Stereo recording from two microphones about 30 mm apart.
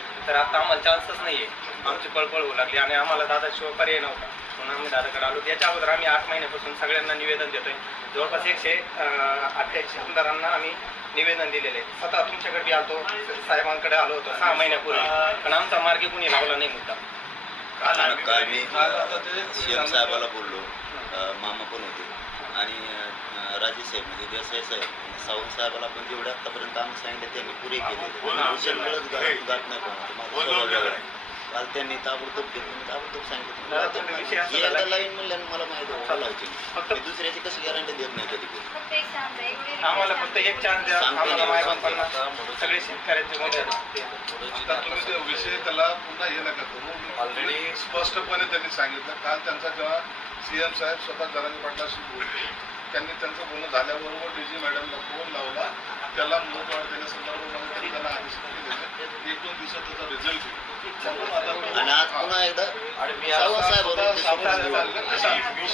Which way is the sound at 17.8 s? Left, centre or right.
Left.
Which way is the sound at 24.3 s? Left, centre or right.
Left.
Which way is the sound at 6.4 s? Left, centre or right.
Left.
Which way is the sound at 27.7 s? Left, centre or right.
Left.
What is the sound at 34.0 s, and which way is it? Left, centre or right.
Speech, left.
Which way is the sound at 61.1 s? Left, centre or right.
Left.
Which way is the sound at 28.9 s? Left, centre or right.
Left.